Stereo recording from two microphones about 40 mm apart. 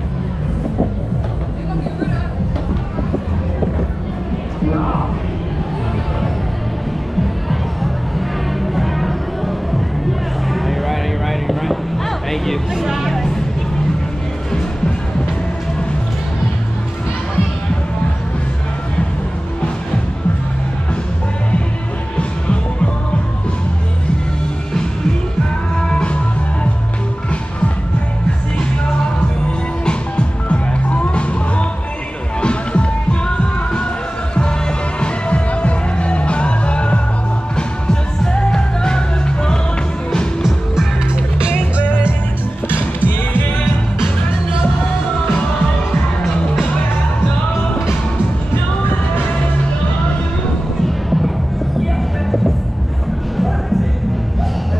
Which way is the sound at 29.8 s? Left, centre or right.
Left.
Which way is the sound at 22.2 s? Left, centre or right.
Left.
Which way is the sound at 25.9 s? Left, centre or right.
Left.